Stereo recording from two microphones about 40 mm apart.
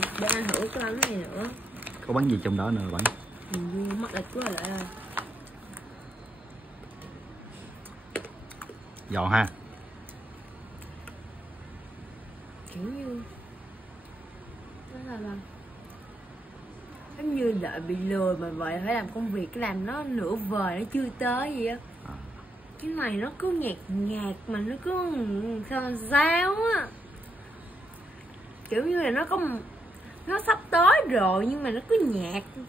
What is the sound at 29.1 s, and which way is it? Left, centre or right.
A woman's voice, left.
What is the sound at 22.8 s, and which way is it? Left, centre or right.
A woman's voice, left.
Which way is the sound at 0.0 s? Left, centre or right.
Right.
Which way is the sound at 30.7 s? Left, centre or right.
Left.